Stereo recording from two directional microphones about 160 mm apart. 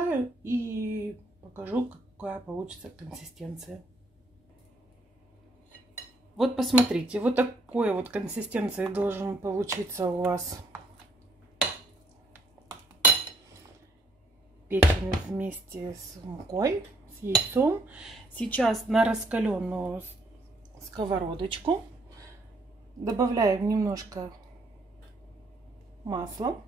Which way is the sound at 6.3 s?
Centre (ahead or behind).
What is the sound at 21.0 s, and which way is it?
Speech, 25° right (ahead or behind).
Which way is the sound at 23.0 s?
25° right (ahead or behind).